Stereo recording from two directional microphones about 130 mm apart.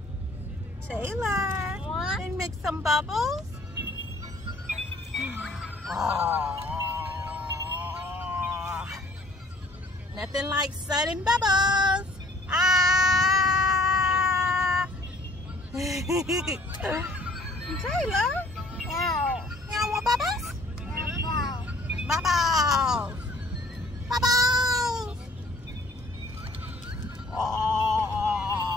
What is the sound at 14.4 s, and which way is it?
Vehicle, 5° right (ahead or behind).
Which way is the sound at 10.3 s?
30° right (ahead or behind).